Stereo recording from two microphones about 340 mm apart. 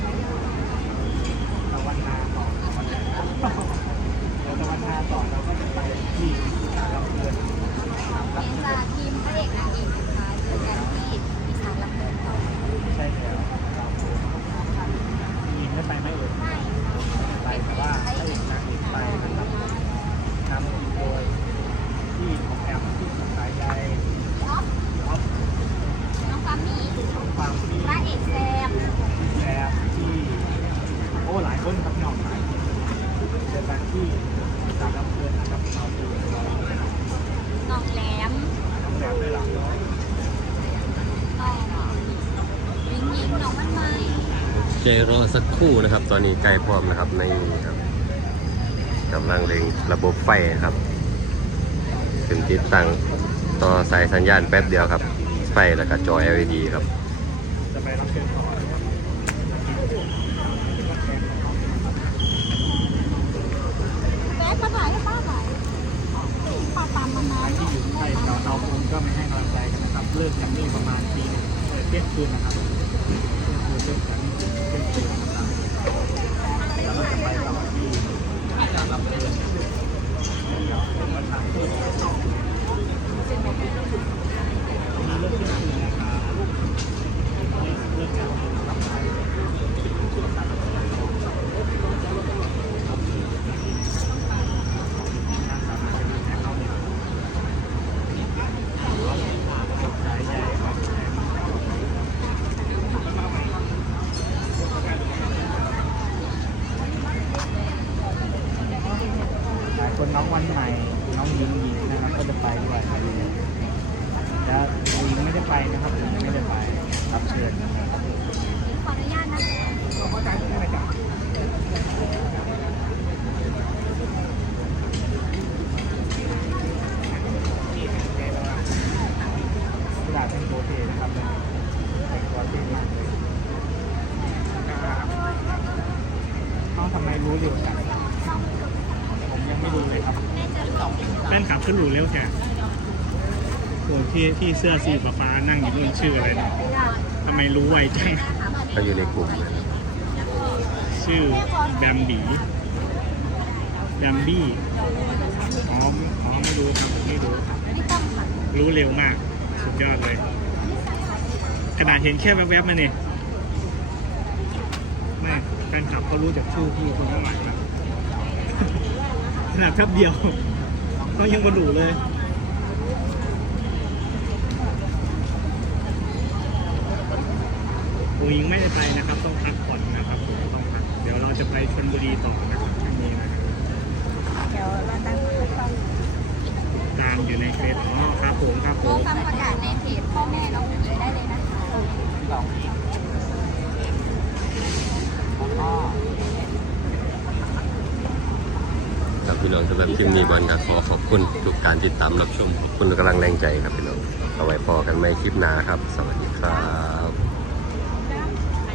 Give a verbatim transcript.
ตะวันนาต่อตะวันนาเราตะวันนาต่อเราก็จะไปที่ลำเพลินเป็นจากทีมพระเอกนางเอกนะคะเจอกันที่อีสานลำเพลินต่อใช่แล้วยินได้ไปไหมเอ่ยไม่ไปแต่ว่าพระเอกนางเอกไปนะครับนำทีมโดยที่ของแอมที่สายใจอ๊อฟอ๊อฟน้องฟามี่น้องฟามี่พระเอกแซมแซมที่โอ้หลายคนครับน้องหลายเจอกันที่สามลำเพลินนะครับเราดูน้องแหลมน้องแหลมด้วยหลังน้องยิงยิงน้องมันไหมเจรอสักครู่นะครับตอนนี้ใกล้พร้อมนะครับในครับกำลังเล็งระบบไฟครับขึ้นติดตั้งต่อสายสัญญาณแป๊บเดียวครับไฟแล้วก็จอ แอล อี ดี ครับจะไปรับเชิญต่อแป๊บมาถ่ายให้ป้าถ่ายป้าตามมานานที่อยู่ไทยเราเราคงก็ไม่ให้กำลังใจกันนะครับเลิกกันนี่ประมาณปีนึงเที่ยงคืนนะครับคือเลิกกันนี่เที่ยงคืนนะครับแล้วก็จะไปต่อที่จากลำเพลินเป็นประธานที่มีเรื่องที่คือนะครับเรื่องการทำอะไรช่วงการทำอะไรการสามารถจะมีแค่เขาเนี่ยสายใหญ่ครับคนน้องวันใหม่น้องยิงยิงนะครับก็จะไปด้วยแล้วยิงไม่ได้ไปนะครับยิงไม่ได้ไปรับเชิญนะครับขออนุญาตนะขอเข้าใจไม่ได้จ้ะกระดาษเป็นโบเทนะครับเป็นตัวเท่มากเลยเขาทำไมรู้เร็วจังผมยังไม่รู้เลยครับแฟนคลับขึ้นรู้เร็วจ้ะคนที่ที่เสื้อสีฟ้านั่งอยู่นู่นชื่ออะไรเนี่ยทำไมรู้ไวจังเขาอยู่ในกลุ่มเลยชื่อแบมบี้แบมบี้อ๋ออ๋อไม่รู้ครับไม่รู้รู้เร็วมากสุดยอดเลยกระดาษเห็นแค่แวบๆมาเนี่ยไม่แฟนคลับเขารู้จากชื่อพี่คนข้างหลังนะขนาดแป๊บเดียวเขายังมาดูเลยผมยังไม่ได้ไปนะครับต้องพักผ่อนนะครับต้องพักเดี๋ยวเราจะไปชลบุรีต่อนะครับที่นี่นะครับเดี๋ยวเราตั้งการอยู่ในเฟซอ๋อครับผมครับผมฟังประกาศในเพจพ่อแม่น้องหญิงได้เลยนะคะครับพี่น้องสำหรับคลิปนี้บอลก็ขอขอบคุณทุกการติดตามรับชมขอบคุณกำลังแรงใจครับพี่น้องเอาไว้พอกันใหม่คลิปหน้าครับสวัสดีครับ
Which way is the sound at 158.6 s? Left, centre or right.
Right.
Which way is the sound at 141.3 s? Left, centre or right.
Right.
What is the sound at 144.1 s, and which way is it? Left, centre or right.
Speech, right.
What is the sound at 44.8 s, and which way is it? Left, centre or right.
Speech, centre.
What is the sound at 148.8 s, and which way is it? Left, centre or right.
Speech, centre.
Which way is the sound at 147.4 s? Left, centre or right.
Right.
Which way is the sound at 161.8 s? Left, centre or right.
Right.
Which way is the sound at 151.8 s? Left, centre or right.
Right.